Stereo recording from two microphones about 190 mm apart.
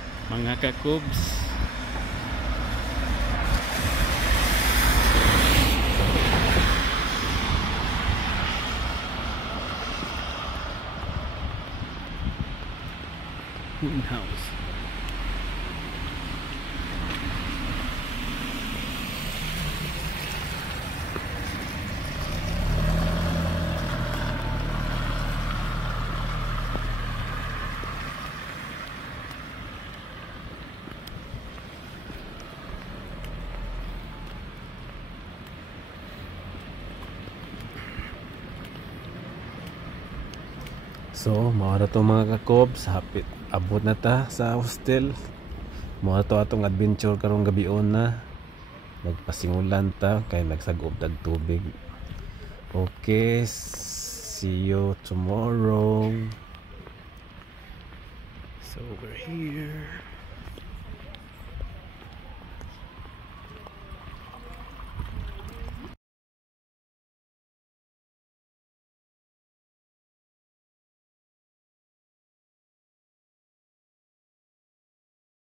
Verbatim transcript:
mga kakubs. Moon house. So, mao na to mga kakobs, hapit abot na ta sa hostel. Mao na to atong adventure karong gabion na. Nagpasingulan ta kay nagsagop dag tubig. Okay, see you tomorrow. So we're here.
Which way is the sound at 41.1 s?
15° right (ahead or behind).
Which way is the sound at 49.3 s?
20° right (ahead or behind).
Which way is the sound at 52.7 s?
20° right (ahead or behind).